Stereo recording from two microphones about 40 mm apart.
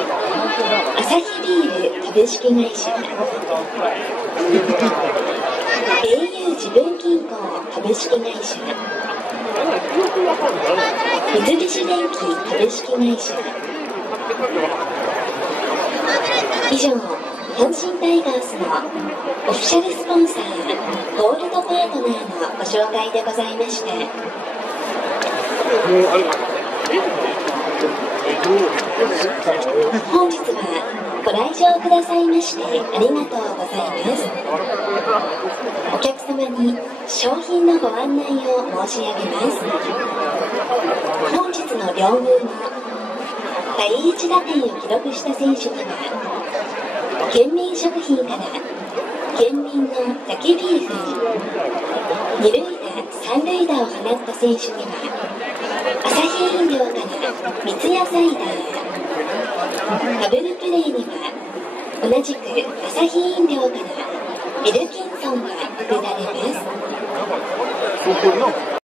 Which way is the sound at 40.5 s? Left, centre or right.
Right.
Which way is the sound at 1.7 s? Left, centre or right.
Left.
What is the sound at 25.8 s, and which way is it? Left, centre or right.
Speech, left.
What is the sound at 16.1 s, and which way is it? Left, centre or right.
Chatter, right.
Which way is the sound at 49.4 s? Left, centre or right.
Centre.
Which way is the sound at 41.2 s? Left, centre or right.
Centre.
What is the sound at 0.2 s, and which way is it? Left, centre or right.
Chatter, left.